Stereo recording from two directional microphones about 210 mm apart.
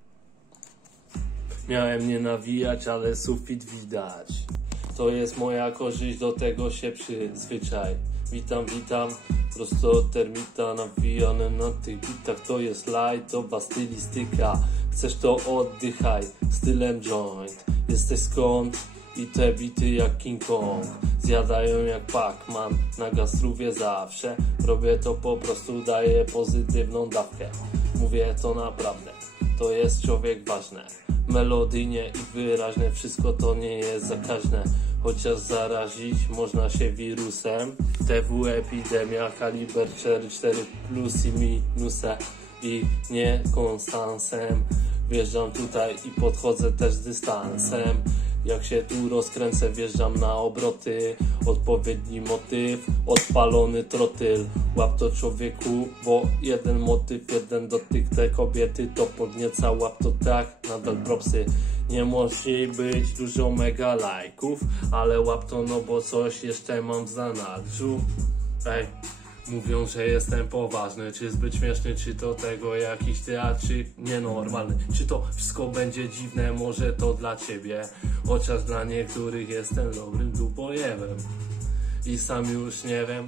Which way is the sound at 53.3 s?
30° right (ahead or behind).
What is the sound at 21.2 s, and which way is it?
Speech, 30° right (ahead or behind).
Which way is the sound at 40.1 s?
30° right (ahead or behind).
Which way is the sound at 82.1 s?
5° right (ahead or behind).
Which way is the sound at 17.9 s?
30° right (ahead or behind).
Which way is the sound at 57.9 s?
30° right (ahead or behind).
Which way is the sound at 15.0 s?
30° right (ahead or behind).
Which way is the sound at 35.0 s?
30° right (ahead or behind).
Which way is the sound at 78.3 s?
10° right (ahead or behind).